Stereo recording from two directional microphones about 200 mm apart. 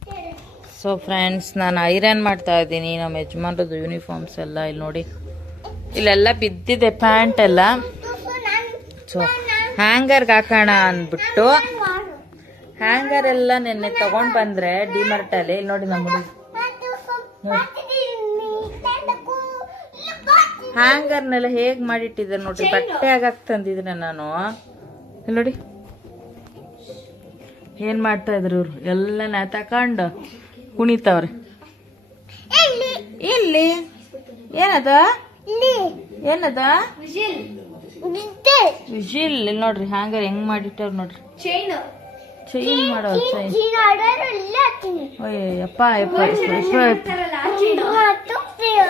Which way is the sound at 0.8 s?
5° right (ahead or behind).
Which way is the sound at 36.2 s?
15° left (ahead or behind).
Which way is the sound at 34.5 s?
15° left (ahead or behind).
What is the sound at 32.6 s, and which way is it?
Giggle, centre (ahead or behind).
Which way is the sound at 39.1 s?
5° left (ahead or behind).